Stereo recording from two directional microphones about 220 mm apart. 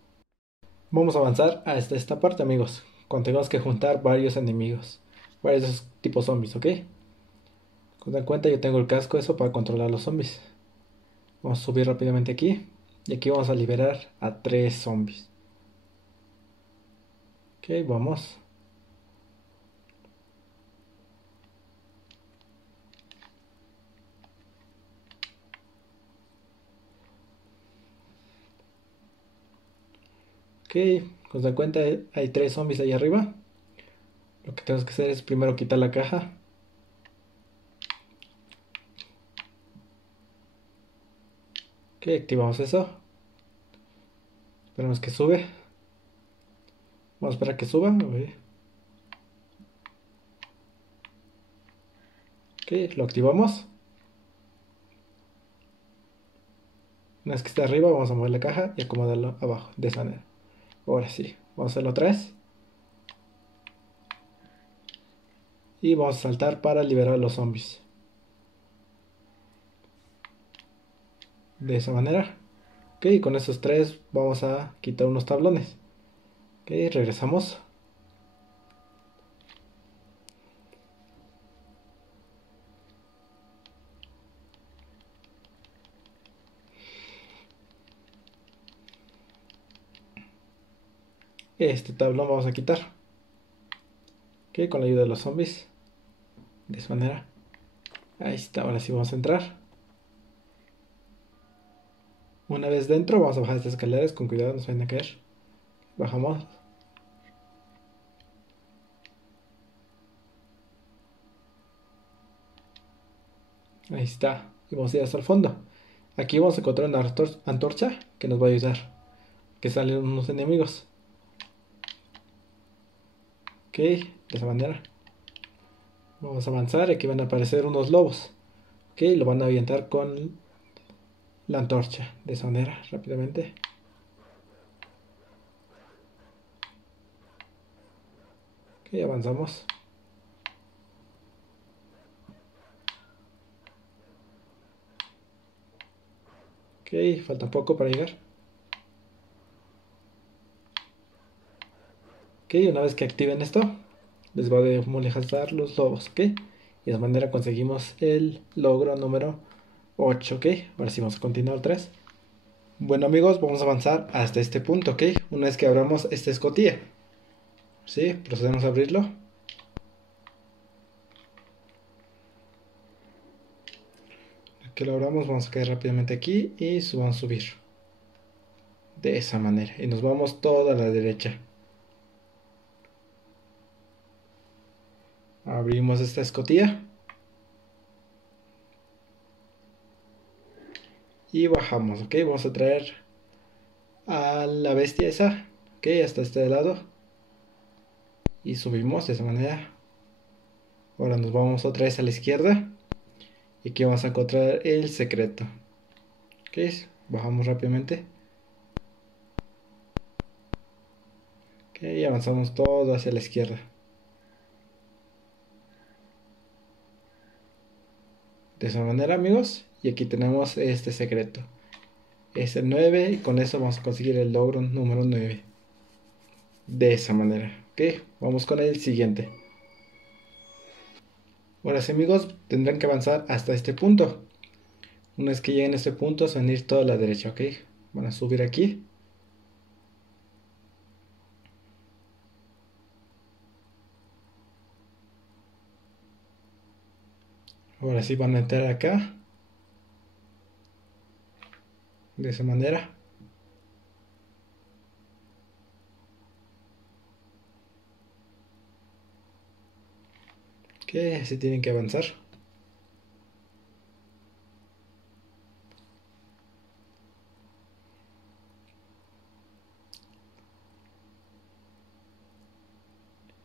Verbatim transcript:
Vamos a avanzar hasta esta parte, amigos, cuando tengamos que juntar varios enemigos, varios de esos tipos zombies, ¿ok? Con en cuenta yo tengo el casco eso para controlar los zombies. Vamos a subir rápidamente aquí. Y aquí vamos a liberar a tres zombies. Ok, vamos. Ok, con en cuenta hay tres zombies ahí arriba. Lo que tenemos que hacer es primero quitar la caja. Ok, activamos eso. Esperamos que sube. Vamos a esperar que suba. Ok, lo activamos. Una vez que esté arriba, vamos a mover la caja y acomodarlo abajo, de esa manera. Ahora sí, vamos a hacerlo otra vez. Y vamos a saltar para liberar a los zombies. De esa manera. Ok, con esos tres vamos a quitar unos tablones. Ok, regresamos. Este tablón vamos a quitar. Ok, con la ayuda de los zombies. De esa manera. Ahí está, ahora sí vamos a entrar. Una vez dentro vamos a bajar estas escaleras, con cuidado, no se vayan a caer. Bajamos. Ahí está. Y vamos a ir hasta el fondo. Aquí vamos a encontrar una antorcha que nos va a ayudar. Que salen unos enemigos. Ok, de esa manera. Vamos a avanzar y aquí van a aparecer unos lobos. Ok, lo van a avientar con la antorcha. De esa manera, rápidamente. Ok, avanzamos. Ok, falta poco para llegar. Ok, una vez que activen esto, les va a molestar los lobos, ok. Y de esa manera conseguimos el logro número ocho, ok. Ahora sí vamos a continuar otra vez. Bueno, amigos, vamos a avanzar hasta este punto, ok. Una vez que abramos esta escotilla, sí, procedemos a abrirlo. Que lo abramos, vamos a caer rápidamente aquí y vamos a subir. De esa manera. Y nos vamos toda a la derecha. Abrimos esta escotilla. Y bajamos, ok. Vamos a traer a la bestia esa, ok, hasta este lado. Y subimos de esa manera. Ahora nos vamos otra vez a la izquierda. Y aquí vamos a encontrar el secreto. Ok, bajamos rápidamente. Ok, y avanzamos todo hacia la izquierda. De esa manera, amigos. Y aquí tenemos este secreto. Es el nueve y con eso vamos a conseguir el logro número nueve. De esa manera. Ok, vamos con el siguiente. Ahora sí, amigos, tendrán que avanzar hasta este punto. Una vez que lleguen a este punto, se van a ir toda a la derecha, ok. Van a subir aquí. Ahora sí van a entrar acá. De esa manera. Que así tienen que avanzar.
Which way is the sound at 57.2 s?
25° right (ahead or behind).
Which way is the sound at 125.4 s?
50° right (ahead or behind).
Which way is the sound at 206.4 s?
35° right (ahead or behind).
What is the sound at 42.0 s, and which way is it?
Speech, 25° right (ahead or behind).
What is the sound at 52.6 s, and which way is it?
Speech, 25° right (ahead or behind).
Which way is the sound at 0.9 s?
25° right (ahead or behind).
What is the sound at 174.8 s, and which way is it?
Speech, 35° right (ahead or behind).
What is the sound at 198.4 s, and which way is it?
Speech, 35° right (ahead or behind).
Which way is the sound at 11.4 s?
25° right (ahead or behind).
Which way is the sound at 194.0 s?
35° right (ahead or behind).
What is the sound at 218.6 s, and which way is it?
Speech, 35° right (ahead or behind).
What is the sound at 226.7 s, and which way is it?
Speech, 35° right (ahead or behind).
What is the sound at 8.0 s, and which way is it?
Speech, 25° right (ahead or behind).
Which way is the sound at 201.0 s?
35° right (ahead or behind).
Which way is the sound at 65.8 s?
25° right (ahead or behind).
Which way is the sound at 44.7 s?
25° right (ahead or behind).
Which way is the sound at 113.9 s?
30° right (ahead or behind).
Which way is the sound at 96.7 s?
25° right (ahead or behind).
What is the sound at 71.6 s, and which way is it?
Speech, 25° right (ahead or behind).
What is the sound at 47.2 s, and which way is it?
Speech, 25° right (ahead or behind).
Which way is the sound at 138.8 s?
30° right (ahead or behind).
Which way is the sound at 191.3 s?
35° right (ahead or behind).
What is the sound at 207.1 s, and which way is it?
Speech, 40° right (ahead or behind).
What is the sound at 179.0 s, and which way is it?
Speech, 35° right (ahead or behind).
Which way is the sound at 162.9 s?
30° right (ahead or behind).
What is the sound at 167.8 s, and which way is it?
Speech, 35° right (ahead or behind).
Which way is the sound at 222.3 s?
35° right (ahead or behind).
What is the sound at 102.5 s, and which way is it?
Speech, 25° right (ahead or behind).